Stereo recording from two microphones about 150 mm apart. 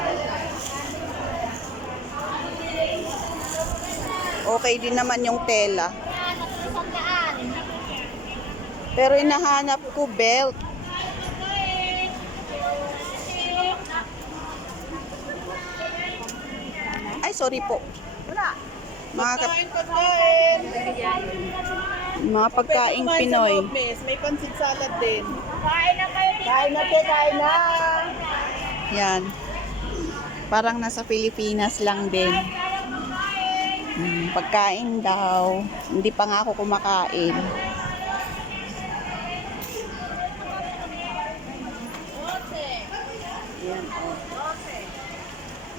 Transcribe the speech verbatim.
Okay din naman yung tela. Pero inahanap ko belt. Ay, sorry po. Mga pagkain, mga pagkain Pinoy. May pancit salad din. Kain na kayo. Kain na, kain na. Yan. Parang nasa Pilipinas lang din. Hmm, pagkain daw. Hindi pa nga ako kumakain. Yan, oh.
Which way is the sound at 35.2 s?
25° left (ahead or behind).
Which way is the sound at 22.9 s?
40° left (ahead or behind).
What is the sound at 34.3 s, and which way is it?
Speech, 15° left (ahead or behind).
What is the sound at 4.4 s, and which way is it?
Speech, centre (ahead or behind).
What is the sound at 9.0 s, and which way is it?
Speech, 15° left (ahead or behind).